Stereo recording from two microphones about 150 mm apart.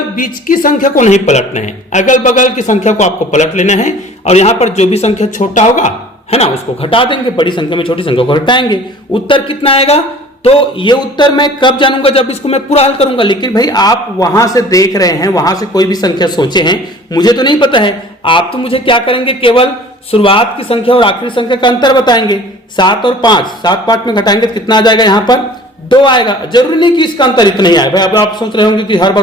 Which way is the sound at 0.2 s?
65° left (ahead or behind).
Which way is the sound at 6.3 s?
40° left (ahead or behind).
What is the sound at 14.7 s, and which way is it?
A man's voice, 25° left (ahead or behind).